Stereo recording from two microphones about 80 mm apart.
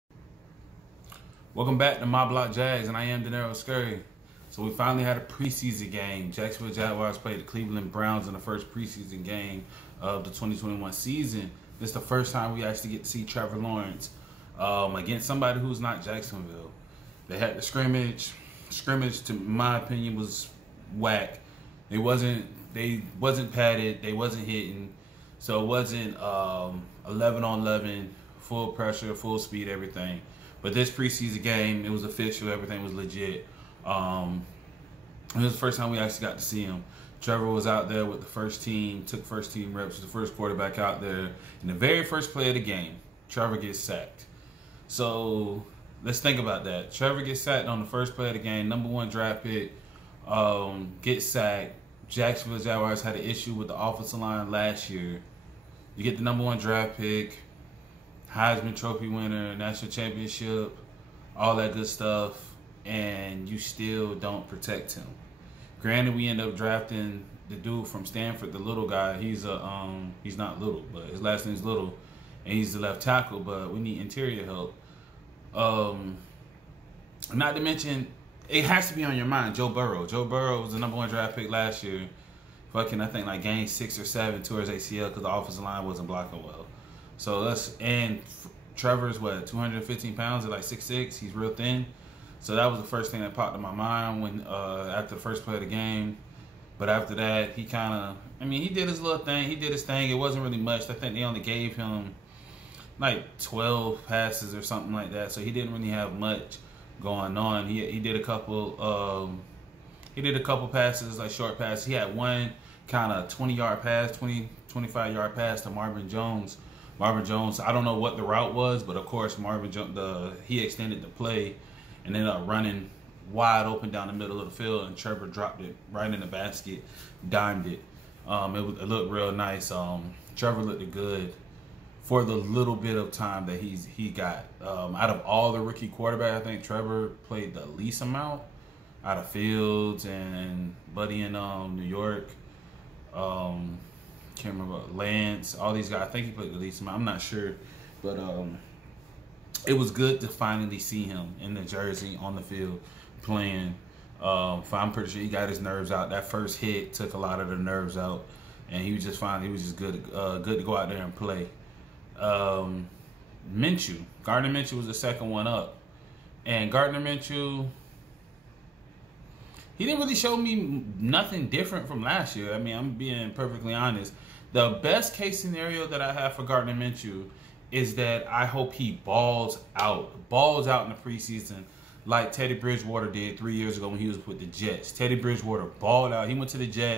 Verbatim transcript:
Welcome back to My Block Jags, and I am Denaro Scurry. So we finally had a preseason game. Jacksonville Jaguars played the Cleveland Browns in the first preseason game of the twenty twenty-one season. This is the first time we actually get to see Trevor Lawrence um, against somebody who's not Jacksonville. They had the scrimmage. Scrimmage, to my opinion, was whack. They wasn't they wasn't padded. They wasn't hitting. So it wasn't um, eleven on eleven, full pressure, full speed, everything. But this preseason game, it was official. Everything was legit. Um, it was the first time we actually got to see him. Trevor was out there with the first team, took first team reps, was the first quarterback out there. In the very first play of the game, Trevor gets sacked. So let's think about that. Trevor gets sacked on the first play of the game, number one draft pick, um, gets sacked. Jacksonville Jaguars had an issue with the offensive line last year. You get the number one draft pick, Heisman Trophy winner, national championship, all that good stuff, and you still don't protect him. Granted, we end up drafting the dude from Stanford, the little guy. He's a um, he's not little, but his last name's Little, and he's the left tackle. But we need interior help. Um, not to mention, it has to be on your mind. Joe Burrow. Joe Burrow was the number one draft pick last year. Fucking, I think like game six or seven, tore his A C L because the offensive line wasn't blocking well. So let's, and Trevor's what, two hundred fifteen pounds at like six six. He's real thin. So that was the first thing that popped in my mind when uh, after the first play of the game. But after that, he kind of, I mean, he did his little thing. He did his thing. It wasn't really much. I think they only gave him like twelve passes or something like that. So he didn't really have much going on. He he did a couple. Um, he did a couple passes, like short passes. He had one kind of twenty yard pass, twenty, twenty-five yard pass to Marvin Jones. Marvin Jones, I don't know what the route was, but of course Marvin Jones, the he extended the play and ended up running wide open down the middle of the field, and Trevor dropped it right in the basket, dimed it. Um, it, it looked real nice. Um, Trevor looked good for the little bit of time that he's he got. Um, out of all the rookie quarterbacks, I think Trevor played the least amount out of Fields and Buddy in um, New York. Um, can't remember, Lance, all these guys. I think he played the least amount. I'm not sure, but um, it was good to finally see him in the jersey on the field playing. Um, I'm pretty sure he got his nerves out. That first hit took a lot of the nerves out, and he was just fine. He was just good, uh, good to go out there and play. Um, Minshew, Gardner Minshew was the second one up, and Gardner Minshew, he didn't really show me nothing different from last year. I mean, I'm being perfectly honest. The best case scenario that I have for Gardner Minshew is that I hope he balls out, balls out in the preseason like Teddy Bridgewater did three years ago when he was with the Jets. Teddy Bridgewater balled out. He went to the Jets.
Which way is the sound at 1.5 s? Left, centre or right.
Right.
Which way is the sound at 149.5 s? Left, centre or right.
Right.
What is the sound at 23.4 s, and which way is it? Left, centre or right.
Speech, centre.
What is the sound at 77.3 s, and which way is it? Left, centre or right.
Speech, centre.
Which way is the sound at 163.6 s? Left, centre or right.
Right.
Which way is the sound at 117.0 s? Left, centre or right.
Centre.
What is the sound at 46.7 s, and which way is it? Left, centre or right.
A man's voice, centre.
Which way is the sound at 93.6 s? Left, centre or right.
Centre.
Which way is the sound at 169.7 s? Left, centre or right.
Right.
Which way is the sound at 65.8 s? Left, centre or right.
Centre.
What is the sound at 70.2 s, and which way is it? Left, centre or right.
Speech, centre.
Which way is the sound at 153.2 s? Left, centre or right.
Centre.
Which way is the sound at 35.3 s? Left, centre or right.
Centre.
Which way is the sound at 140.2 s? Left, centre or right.
Right.